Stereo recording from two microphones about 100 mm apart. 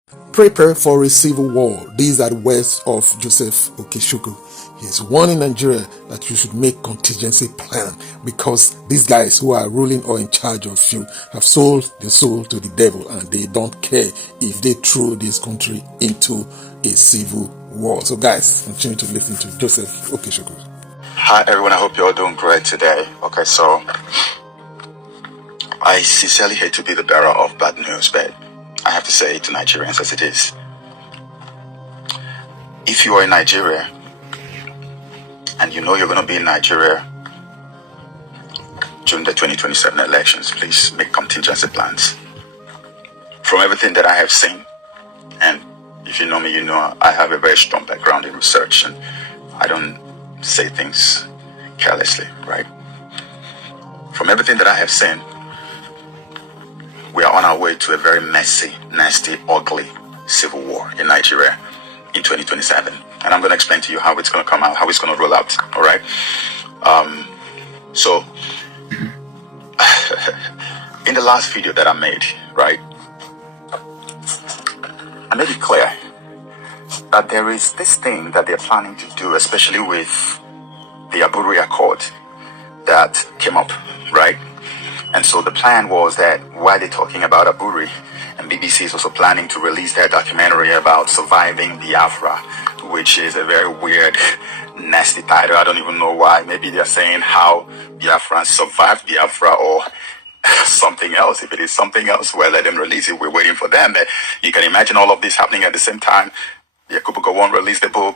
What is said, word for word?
Prepare for a civil war. These are the words of Joseph Okechukwu. He's one in Nigeria that you should make contingency plan, because these guys who are ruling or in charge of you have sold their soul to the devil, and they don't care if they throw this country into a civil war. So guys, continue to listen to Joseph Okechukwu. Hi everyone, I hope you're all doing great today. Okay, so I sincerely hate to be the bearer of bad news, but I have to say it to Nigerians as it is. If you are in Nigeria and you know you're going to be in Nigeria during the twenty twenty-seven elections, please make contingency plans. From everything that I have seen, and if you know me, you know I have a very strong background in research and I don't say things carelessly, right? From everything that I have seen, we are on our way to a very messy, nasty, ugly civil war in Nigeria in twenty twenty-seven. And I'm going to explain to you how it's going to come out, how it's going to roll out, all right? Um, so, in the last video that I made, right, I made it clear that there is this thing that they're planning to do, especially with the Aburi Accord that came up, right? And so the plan was that while they're talking about Aburi, and B B C is also planning to release their documentary about surviving Biafra, which is a very weird, nasty title. I don't even know why. Maybe they're saying how Biafrans survived Biafra or something else. If it is something else, well, let them release it. We're waiting for them. But you can imagine all of this happening at the same time. Yakubu Gowon released the book.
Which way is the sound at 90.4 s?
60° left (ahead or behind).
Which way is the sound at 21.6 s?
45° left (ahead or behind).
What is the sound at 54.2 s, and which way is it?
A man's voice, 50° left (ahead or behind).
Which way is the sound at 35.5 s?
45° left (ahead or behind).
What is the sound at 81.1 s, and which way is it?
Speech, 50° left (ahead or behind).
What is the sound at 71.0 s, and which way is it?
Speech, 45° left (ahead or behind).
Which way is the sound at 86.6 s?
45° left (ahead or behind).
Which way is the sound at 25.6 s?
45° left (ahead or behind).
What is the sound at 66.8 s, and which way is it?
Music, 50° left (ahead or behind).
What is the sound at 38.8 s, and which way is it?
Speech, 40° left (ahead or behind).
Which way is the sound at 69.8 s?
45° left (ahead or behind).